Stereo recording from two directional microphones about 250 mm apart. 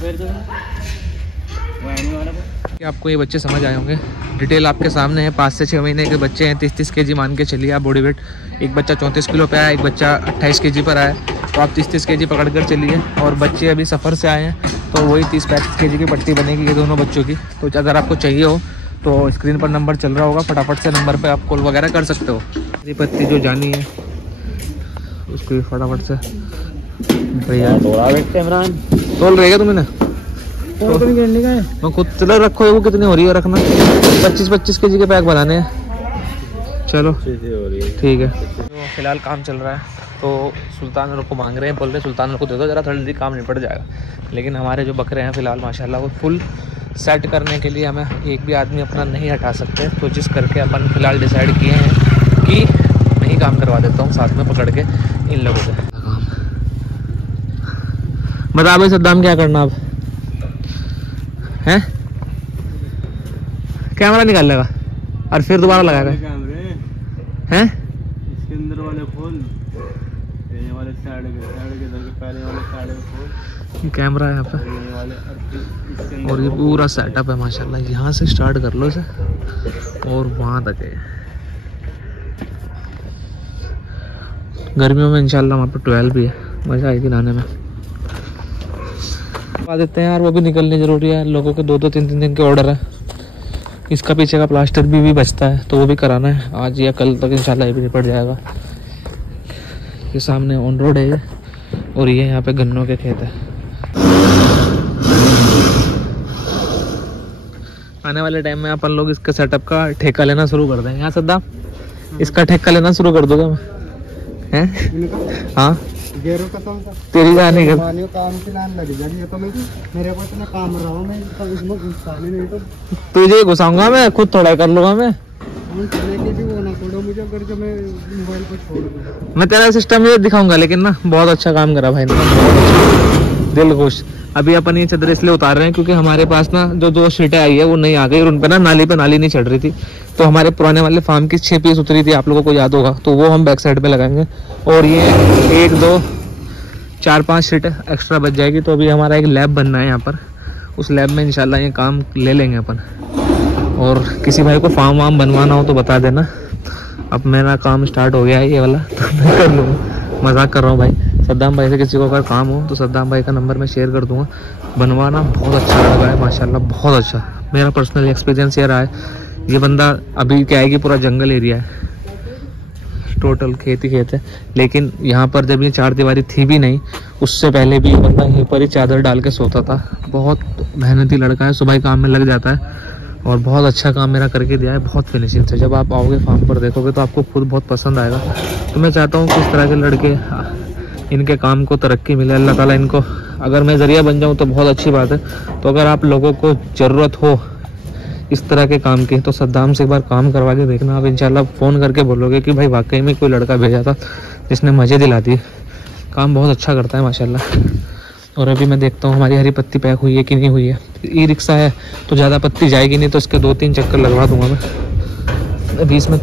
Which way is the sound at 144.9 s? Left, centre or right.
Right.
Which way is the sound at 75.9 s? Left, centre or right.
Centre.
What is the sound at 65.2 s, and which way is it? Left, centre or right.
A man's voice, centre.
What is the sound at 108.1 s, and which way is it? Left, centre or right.
A man's voice, centre.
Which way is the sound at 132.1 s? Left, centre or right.
Centre.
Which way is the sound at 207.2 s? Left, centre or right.
Centre.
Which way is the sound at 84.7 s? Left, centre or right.
Right.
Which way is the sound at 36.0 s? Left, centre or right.
Right.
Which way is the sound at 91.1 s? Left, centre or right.
Centre.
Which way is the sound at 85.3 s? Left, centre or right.
Centre.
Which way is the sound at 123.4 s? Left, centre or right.
Centre.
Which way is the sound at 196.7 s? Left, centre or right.
Centre.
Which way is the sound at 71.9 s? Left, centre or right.
Centre.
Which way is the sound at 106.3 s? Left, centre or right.
Centre.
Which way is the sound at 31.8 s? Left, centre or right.
Centre.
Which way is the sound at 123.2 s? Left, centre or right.
Centre.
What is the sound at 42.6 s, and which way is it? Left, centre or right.
Speech, centre.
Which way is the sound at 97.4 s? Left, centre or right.
Centre.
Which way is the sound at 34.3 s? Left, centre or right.
Centre.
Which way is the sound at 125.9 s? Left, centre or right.
Centre.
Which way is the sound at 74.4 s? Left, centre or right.
Centre.